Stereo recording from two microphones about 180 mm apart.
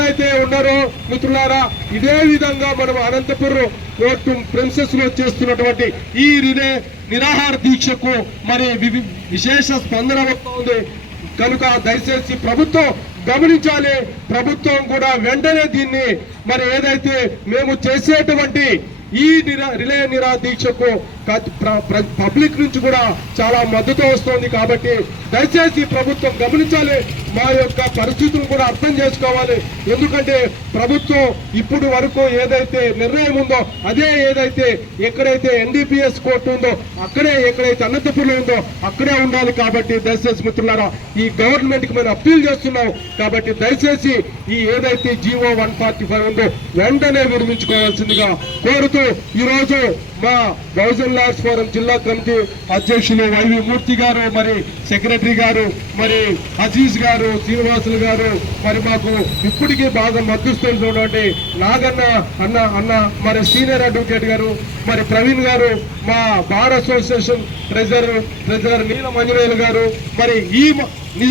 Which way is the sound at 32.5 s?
55° left (ahead or behind).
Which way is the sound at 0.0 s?
65° left (ahead or behind).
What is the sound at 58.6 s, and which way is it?
A man's voice, 60° left (ahead or behind).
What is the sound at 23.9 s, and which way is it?
A man's voice, 60° left (ahead or behind).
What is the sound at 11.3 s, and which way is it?
A man's voice, 70° left (ahead or behind).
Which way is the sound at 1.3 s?
65° left (ahead or behind).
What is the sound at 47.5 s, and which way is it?
Speech, 65° left (ahead or behind).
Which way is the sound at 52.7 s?
50° left (ahead or behind).